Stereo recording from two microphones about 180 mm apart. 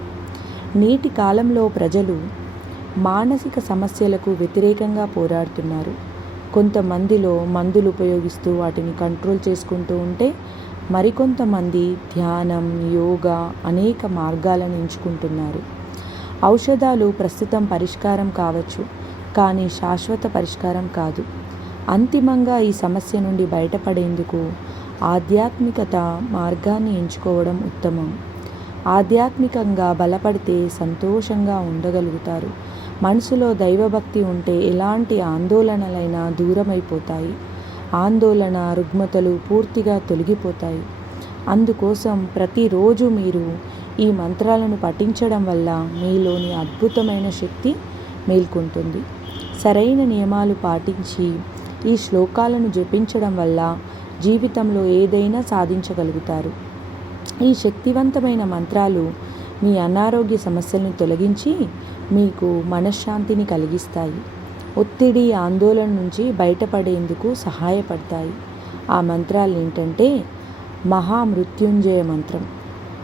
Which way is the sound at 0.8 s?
25° right (ahead or behind).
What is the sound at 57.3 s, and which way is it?
A woman's voice, 25° right (ahead or behind).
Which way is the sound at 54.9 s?
25° right (ahead or behind).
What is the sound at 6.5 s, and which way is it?
Speech, 25° right (ahead or behind).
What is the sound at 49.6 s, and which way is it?
A woman's voice, 25° right (ahead or behind).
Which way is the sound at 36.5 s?
20° right (ahead or behind).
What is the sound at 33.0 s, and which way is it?
A woman's voice, 20° right (ahead or behind).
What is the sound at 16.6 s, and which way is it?
Speech, 20° right (ahead or behind).